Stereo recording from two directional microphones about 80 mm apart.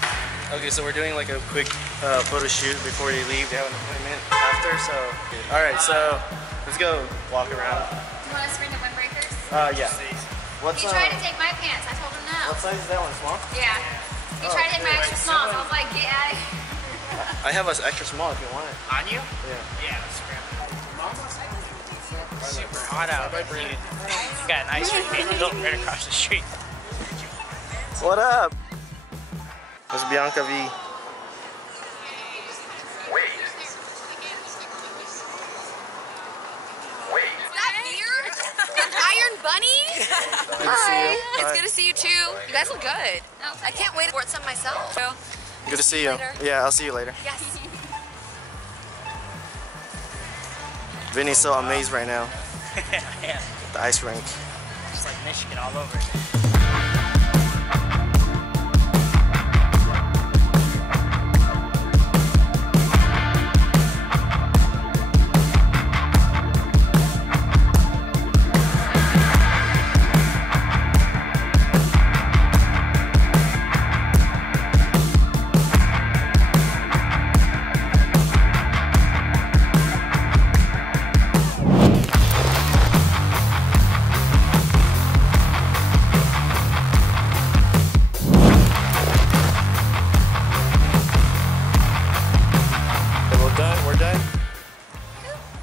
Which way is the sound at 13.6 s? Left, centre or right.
Centre.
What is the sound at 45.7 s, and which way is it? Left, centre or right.
Speech, centre.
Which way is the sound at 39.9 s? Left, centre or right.
Left.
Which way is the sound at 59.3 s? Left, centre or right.
Centre.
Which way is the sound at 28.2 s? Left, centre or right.
Left.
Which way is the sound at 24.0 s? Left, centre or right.
Centre.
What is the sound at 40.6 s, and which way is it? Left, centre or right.
Speech, right.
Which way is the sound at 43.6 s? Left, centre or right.
Right.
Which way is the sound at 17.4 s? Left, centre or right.
Centre.